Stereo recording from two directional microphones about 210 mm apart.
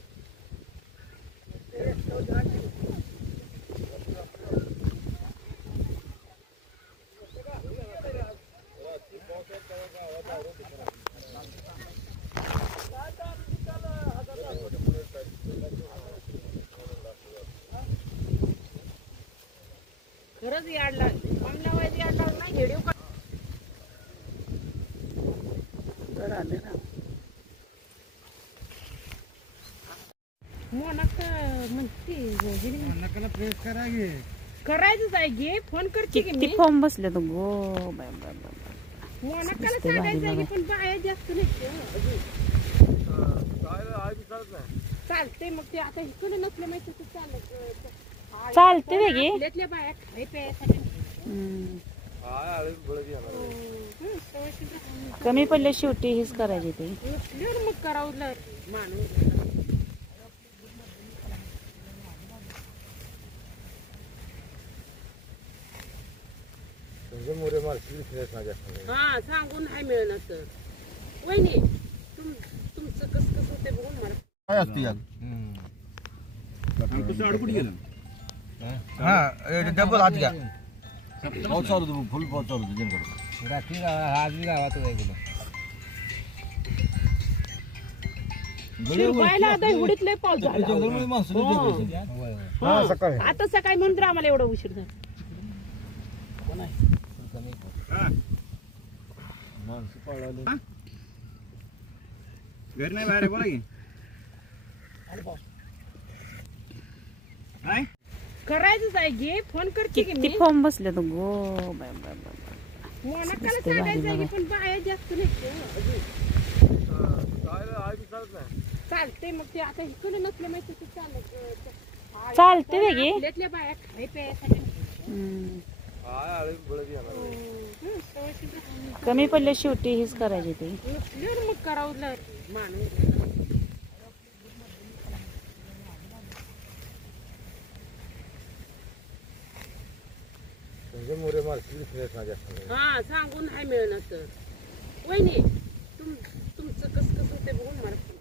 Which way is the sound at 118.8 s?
45° left (ahead or behind).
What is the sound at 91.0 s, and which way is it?
Speech, 25° left (ahead or behind).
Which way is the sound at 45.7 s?
30° left (ahead or behind).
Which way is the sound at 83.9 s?
30° right (ahead or behind).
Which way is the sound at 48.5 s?
Centre (ahead or behind).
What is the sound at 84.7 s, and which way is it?
Speech, 15° right (ahead or behind).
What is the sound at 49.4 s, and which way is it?
Speech, 50° left (ahead or behind).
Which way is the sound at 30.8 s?
35° left (ahead or behind).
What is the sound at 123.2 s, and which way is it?
Speech, 50° left (ahead or behind).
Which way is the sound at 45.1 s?
45° left (ahead or behind).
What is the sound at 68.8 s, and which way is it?
Speech, 65° right (ahead or behind).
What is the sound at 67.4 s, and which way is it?
Speech, 15° right (ahead or behind).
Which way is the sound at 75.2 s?
45° left (ahead or behind).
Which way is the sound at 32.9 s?
50° right (ahead or behind).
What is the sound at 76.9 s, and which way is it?
Speech, 40° left (ahead or behind).